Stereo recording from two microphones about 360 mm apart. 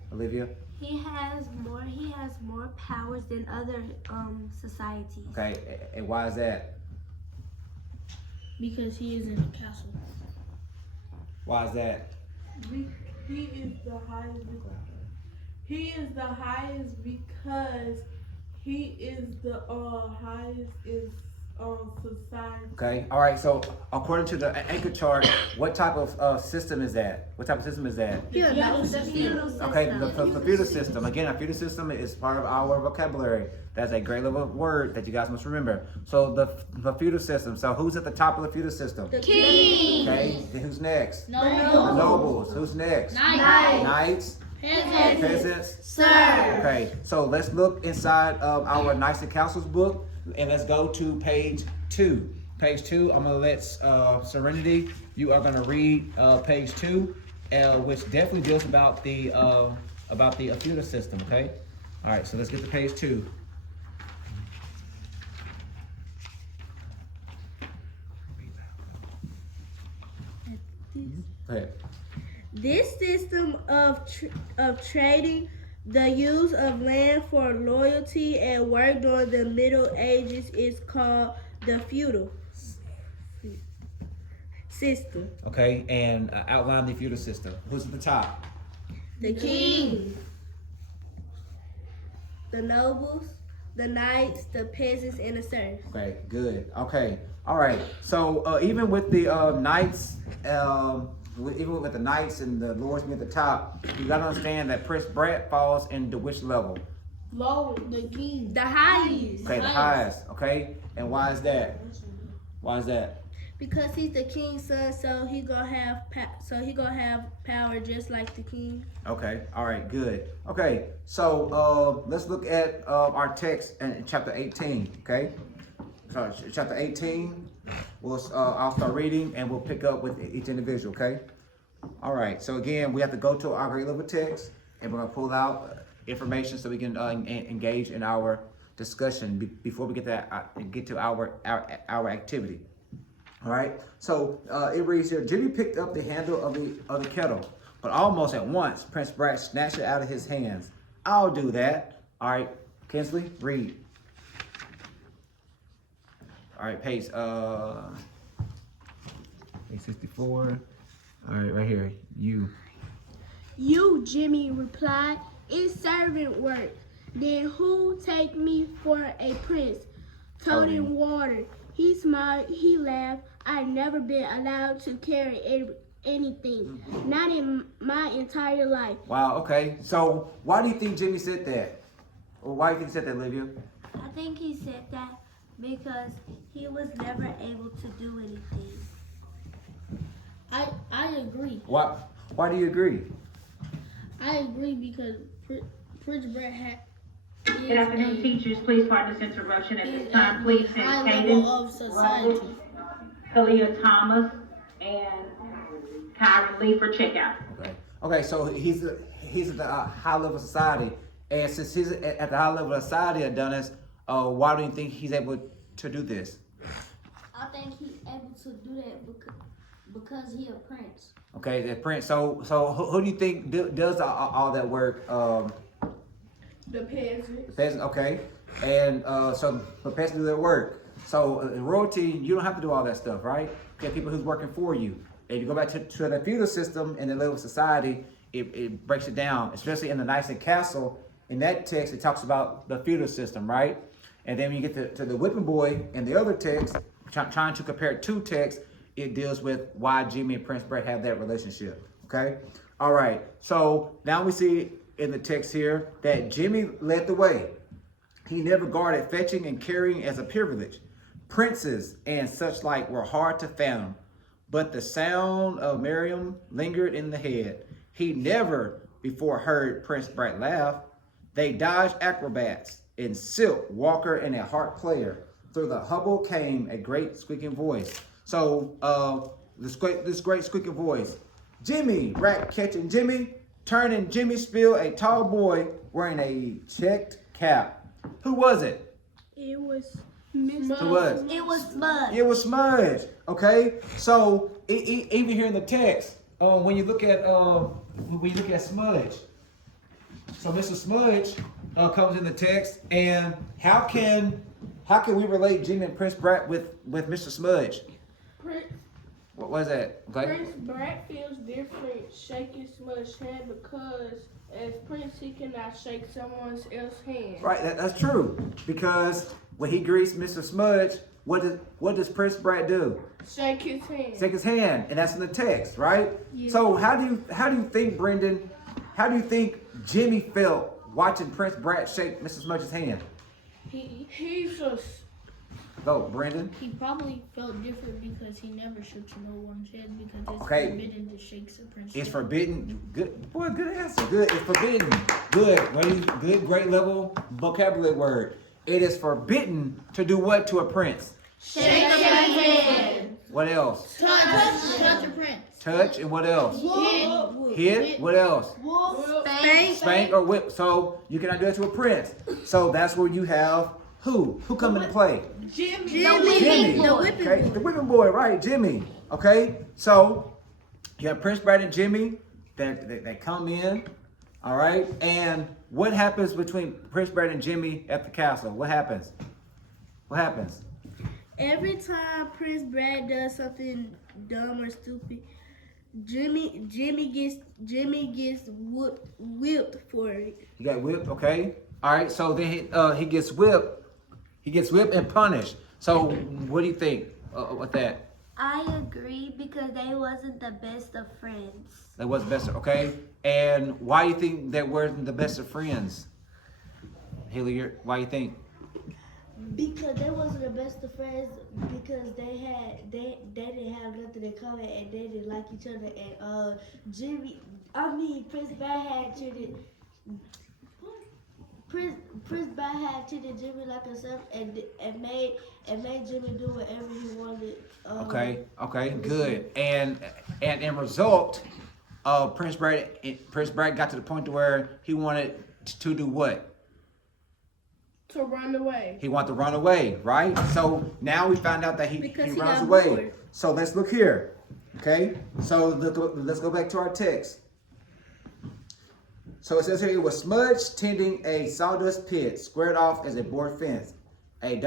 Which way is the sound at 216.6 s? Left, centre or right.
Left.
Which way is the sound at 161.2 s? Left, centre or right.
Right.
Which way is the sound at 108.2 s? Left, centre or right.
Left.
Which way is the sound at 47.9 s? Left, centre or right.
Centre.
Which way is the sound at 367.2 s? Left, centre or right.
Centre.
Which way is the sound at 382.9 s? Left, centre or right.
Left.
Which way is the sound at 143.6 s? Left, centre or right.
Centre.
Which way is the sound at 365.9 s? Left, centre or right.
Left.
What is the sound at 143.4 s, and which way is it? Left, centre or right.
Speech, centre.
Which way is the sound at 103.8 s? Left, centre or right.
Left.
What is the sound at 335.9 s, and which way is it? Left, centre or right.
Speech, centre.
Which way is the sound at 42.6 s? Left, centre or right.
Centre.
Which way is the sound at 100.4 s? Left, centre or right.
Centre.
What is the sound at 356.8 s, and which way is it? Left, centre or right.
Speech, centre.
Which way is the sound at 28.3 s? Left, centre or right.
Left.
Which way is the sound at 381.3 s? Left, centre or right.
Left.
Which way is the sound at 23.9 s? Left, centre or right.
Centre.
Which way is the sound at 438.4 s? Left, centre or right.
Centre.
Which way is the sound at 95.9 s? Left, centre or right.
Centre.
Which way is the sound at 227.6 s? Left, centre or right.
Centre.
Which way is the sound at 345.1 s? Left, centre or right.
Left.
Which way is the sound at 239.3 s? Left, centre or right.
Centre.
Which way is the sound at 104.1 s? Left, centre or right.
Centre.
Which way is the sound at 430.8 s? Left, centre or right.
Centre.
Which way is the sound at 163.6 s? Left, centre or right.
Right.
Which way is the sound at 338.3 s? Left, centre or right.
Centre.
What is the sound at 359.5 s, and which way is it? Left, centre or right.
A woman's voice, left.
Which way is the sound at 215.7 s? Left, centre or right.
Centre.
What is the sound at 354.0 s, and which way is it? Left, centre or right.
Speech, centre.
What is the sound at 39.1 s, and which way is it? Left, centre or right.
Speech, left.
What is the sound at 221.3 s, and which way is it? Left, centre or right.
Speech, centre.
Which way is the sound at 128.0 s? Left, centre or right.
Centre.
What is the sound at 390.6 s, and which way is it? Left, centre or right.
A man's voice, centre.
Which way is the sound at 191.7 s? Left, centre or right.
Centre.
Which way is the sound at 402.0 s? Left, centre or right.
Centre.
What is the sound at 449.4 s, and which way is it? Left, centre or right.
A man's voice, centre.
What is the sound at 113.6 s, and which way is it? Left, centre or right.
A woman's voice, left.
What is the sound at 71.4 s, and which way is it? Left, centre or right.
Speech, centre.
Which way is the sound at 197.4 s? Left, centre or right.
Left.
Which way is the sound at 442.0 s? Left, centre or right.
Left.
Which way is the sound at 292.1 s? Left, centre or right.
Centre.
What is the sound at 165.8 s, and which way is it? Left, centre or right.
A woman's voice, right.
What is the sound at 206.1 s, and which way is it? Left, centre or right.
A man's voice, left.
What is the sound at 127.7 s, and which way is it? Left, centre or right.
Speech, left.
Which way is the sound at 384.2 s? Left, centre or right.
Left.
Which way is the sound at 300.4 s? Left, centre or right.
Left.